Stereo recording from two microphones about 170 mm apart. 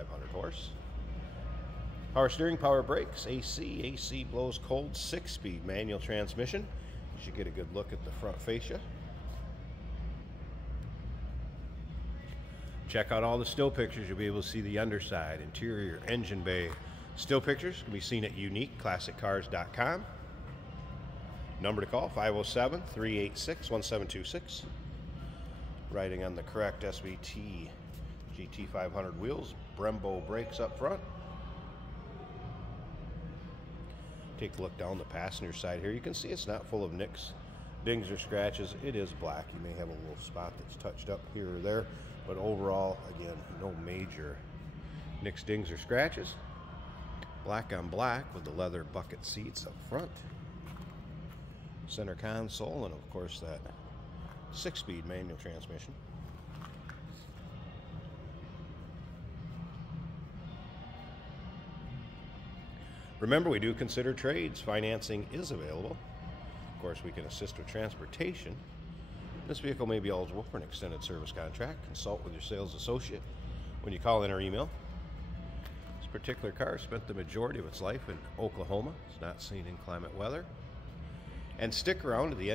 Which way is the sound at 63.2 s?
Centre (ahead or behind).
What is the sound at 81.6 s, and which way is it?
Speech, 5° left (ahead or behind).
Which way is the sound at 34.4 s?
Centre (ahead or behind).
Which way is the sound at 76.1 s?
5° right (ahead or behind).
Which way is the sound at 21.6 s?
Centre (ahead or behind).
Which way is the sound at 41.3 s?
20° right (ahead or behind).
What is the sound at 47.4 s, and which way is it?
Speech, centre (ahead or behind).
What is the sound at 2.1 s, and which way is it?
Speech, 5° right (ahead or behind).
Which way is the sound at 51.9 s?
5° right (ahead or behind).